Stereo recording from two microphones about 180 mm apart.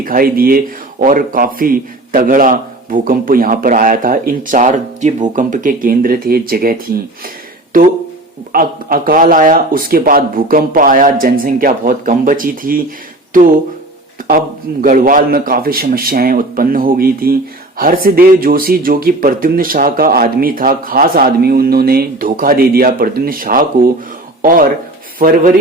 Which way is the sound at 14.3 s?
50° right (ahead or behind).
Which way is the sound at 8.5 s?
50° right (ahead or behind).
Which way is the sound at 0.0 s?
50° right (ahead or behind).